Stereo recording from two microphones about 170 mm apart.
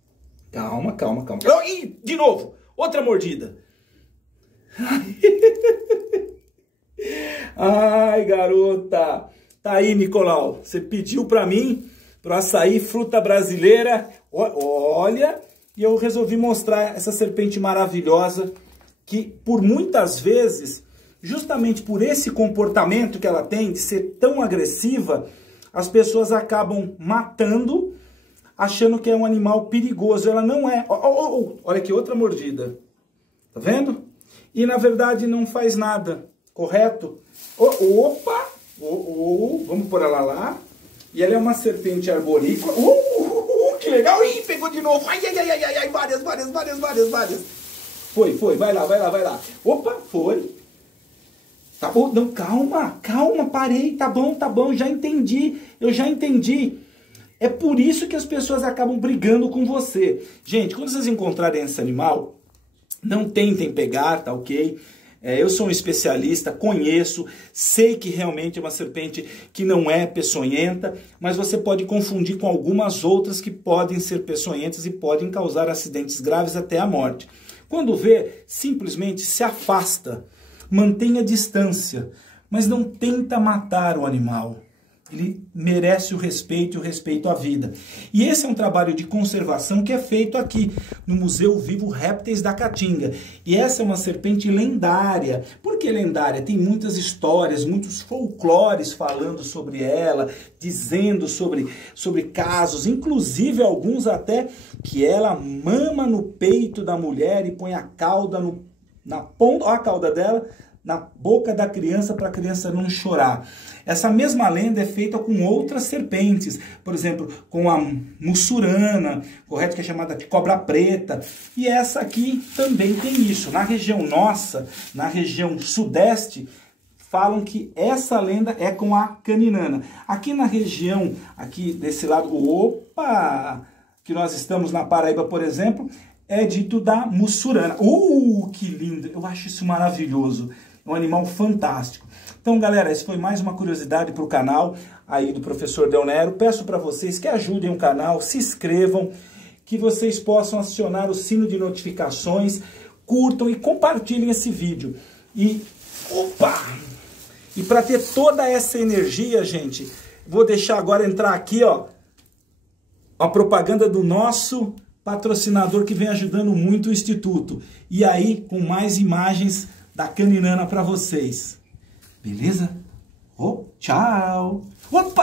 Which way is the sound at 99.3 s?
10° right (ahead or behind).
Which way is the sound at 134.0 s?
Centre (ahead or behind).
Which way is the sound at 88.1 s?
40° right (ahead or behind).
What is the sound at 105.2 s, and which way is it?
Speech, 45° right (ahead or behind).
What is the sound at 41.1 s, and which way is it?
A man's voice, centre (ahead or behind).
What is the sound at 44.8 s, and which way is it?
Speech, 5° left (ahead or behind).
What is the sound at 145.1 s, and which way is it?
Speech, 15° left (ahead or behind).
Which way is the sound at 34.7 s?
10° left (ahead or behind).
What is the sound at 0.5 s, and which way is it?
Speech, 5° left (ahead or behind).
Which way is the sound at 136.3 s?
10° right (ahead or behind).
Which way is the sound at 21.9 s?
15° left (ahead or behind).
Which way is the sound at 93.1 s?
40° right (ahead or behind).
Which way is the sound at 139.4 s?
10° right (ahead or behind).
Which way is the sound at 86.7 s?
35° right (ahead or behind).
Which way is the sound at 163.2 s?
10° right (ahead or behind).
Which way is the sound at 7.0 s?
10° left (ahead or behind).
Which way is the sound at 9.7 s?
10° left (ahead or behind).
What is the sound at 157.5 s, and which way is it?
Speech, 5° right (ahead or behind).